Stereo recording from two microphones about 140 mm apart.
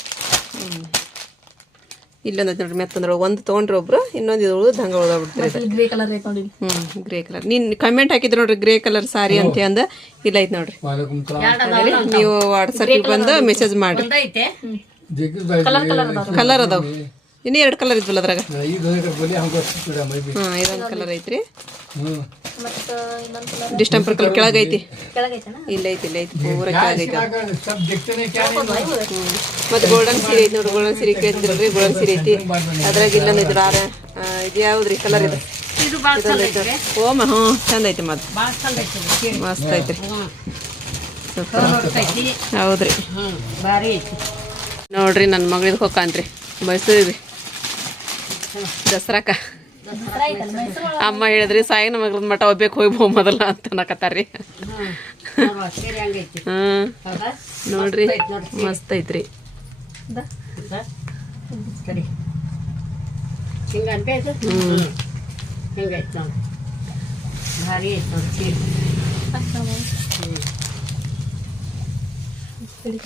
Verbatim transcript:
ಇಲ್ಲೊಂದು ನೋಡ್ರಿ ಮೆತ್ತಂದ್ರೊಳಗೆ ಒಂದು ತೊಗೊಂಡ್ರಿ ಒಬ್ರು, ಇನ್ನೊಂದು ಇದು ಉಳಿದು ಹಂಗೆ ಉಳ್ದೋಗ್ಬಿಡ್ತೀರಿ. ಗ್ರೇ ಕಲರ್ ಐತೆ ನೋಡಿ. ಹ್ಞೂ ಗ್ರೇ ಕಲರ್. ನೀನು ಕಮೆಂಟ್ ಹಾಕಿದ್ರು ನೋಡ್ರಿ ಗ್ರೇ ಕಲರ್ ಸಾರಿ ಅಂತ ಅಂದ. ಇಲ್ಲ ಐತೆ ನೋಡ್ರಿ, ನೀವು ವಾಟ್ಸಪ್ಗೆ ಬಂದು ಮೆಸೇಜ್ ಮಾಡ್ರಿ. ಕಲರ್ ಅದಾವ, ಇನ್ನೂ ಎರಡು ಕಲರ್ ಇದ್ವಲ್ಲ ಅದ್ರಾಗ. ಹಾಂ ಇದೊಂದು ಕಲರ್ ಐತ್ರಿ, ಡಿಸ್ಟೆಂಪರ್ ಕಲರ್ ಕೆಳಗೈತಿ. ಇಲ್ಲ ಐತಿ ಇಲ್ಲ ಐತಿ ಪೂರ ಕೆಳಗೈತಿ. ಮತ್ತು ಗೋಲ್ಡನ್ ಸೀರೆ ಐತಿ ನೋಡ್ರಿ. ಗೋಲ್ಡನ್ ಸೀರೆ ಕೇಳ್ತಿದ್ರಲ್ರಿ, ಗೋಲ್ಡನ್ ಸೀರೆ ಐತಿ ಅದ್ರಾಗ. ಇಲ್ಲೊಂದು ಇದ್ರ ಆರ ಇದು ಯಾವ್ದ್ರಿ ಕಲರ್ ಇದು? ಓಮ ಹ್ಞೂ ಚಂದ ಐತಿ. ಮತ್ತೆ ಮಸ್ತ್ ಐತ್ರಿ, ಹೌದ್ರಿ ನೋಡ್ರಿ. ನನ್ನ ಮಗಳಿದ್ ಹೋಗ್ಕಾನ್ರಿ ಮೈಸೂರಿ ದಸರಾಕ. ಅಮ್ಮ ಹೇಳಿದ್ರಿ ಸಾಯಿ ನಮಗ ಮಠ ಒಬ್ಬೇಕು ಹೋಗಿ ಬೋ ಮೊದಲ ಅಂತ ಅನ್ನಕತ್ತಾರ್ರಿ. ಹಾಂ ನೋಡ್ರಿ ಮಸ್ತ್ ಐತ್ರಿ. ಹ್ಞೂ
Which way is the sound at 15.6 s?
10° left (ahead or behind).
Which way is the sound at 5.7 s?
20° left (ahead or behind).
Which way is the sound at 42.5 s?
15° left (ahead or behind).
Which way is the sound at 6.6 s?
5° left (ahead or behind).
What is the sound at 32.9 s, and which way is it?
Speech, 20° right (ahead or behind).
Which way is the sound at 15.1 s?
40° left (ahead or behind).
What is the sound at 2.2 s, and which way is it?
Speech, 5° right (ahead or behind).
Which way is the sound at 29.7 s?
5° right (ahead or behind).